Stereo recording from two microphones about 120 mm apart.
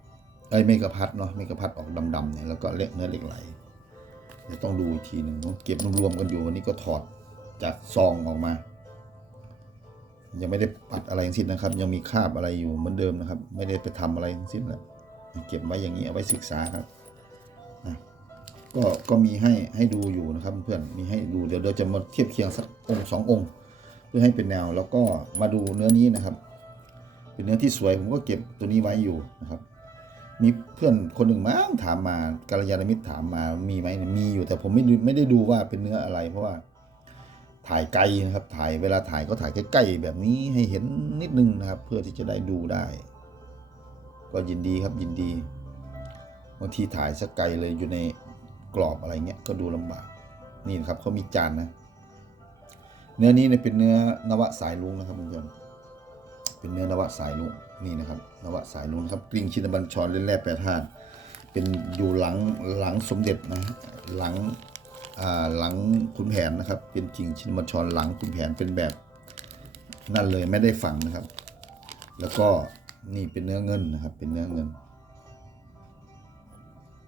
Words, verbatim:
ไอ้เมกะพัดเนาะเมกะพัดออกดำๆเนี่ยแล้วก็เละเนื้อเหล็กไหลเดี๋ยวต้องดูอีกทีหนึ่งเก็บรวมๆกันอยู่วันนี้ก็ถอดจากซองออกมายังไม่ได้ปัดอะไรทั้งสิ้นนะครับยังมีคราบอะไรอยู่เหมือนเดิมนะครับไม่ได้ไปทำอะไรทั้งสิ้นแล้วเก็บไว้อย่างนี้เอาไว้ศึกษาครับก็ก็มีให้ให้ดูอยู่นะครับเพื่อนมีให้ดูเดี๋ยวเราจะมาเทียบเคียงสักองค์สององค์เพื่อให้เป็นแนวแล้วก็มาดูเนื้อนี้นะครับเป็นเนื้อที่สวยผมก็เก็บตัวนี้ไว้อยู่นะครับมีเพื่อนคนหนึ่งมั้งถามมากัลยาณมิตรถามมามีไหมมีอยู่แต่ผมไม่ไม่ได้ดูว่าเป็นเนื้ออะไรเพราะว่าถ่ายไกลนะครับถ่ายเวลาถ่ายก็ถ่ายใกล้ๆแบบนี้ให้เห็นนิดนึงนะครับเพื่อที่จะได้ดูได้ก็ยินดีครับยินดีบางทีถ่ายสักไกลเลยอยู่ในกรอบอะไรเงี้ยก็ดูลำบากนี่นะครับเขามีจานนะเนื้อนี้เนี่ยเป็นเนื้อนวะสายลุงนะครับเพื่อนเป็นเนื้อนวะสายลุงนี่นะครับนวะสายลุงครับกริ่งชินบัญชรเล่นแร่แปรธาตุเป็นอยู่หลังหลังสมเด็จนะหลังอ่าหลังขุนแผนนะครับเป็นกิ่งชินบัญชรหลังขุนแผนเป็นแบบนั่นเลยไม่ได้ฝังนะครับแล้วก็นี่เป็นเนื้อเงินนะครับเป็นเนื้อเงิน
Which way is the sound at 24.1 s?
75° right (ahead or behind).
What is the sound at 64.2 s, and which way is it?
Speech, 80° right.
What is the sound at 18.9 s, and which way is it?
Speech, 90° right.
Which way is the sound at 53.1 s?
65° right (ahead or behind).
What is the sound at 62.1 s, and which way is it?
Speech, 90° right.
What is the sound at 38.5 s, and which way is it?
Speech, 70° right (ahead or behind).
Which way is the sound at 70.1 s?
90° right.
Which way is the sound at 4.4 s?
90° right.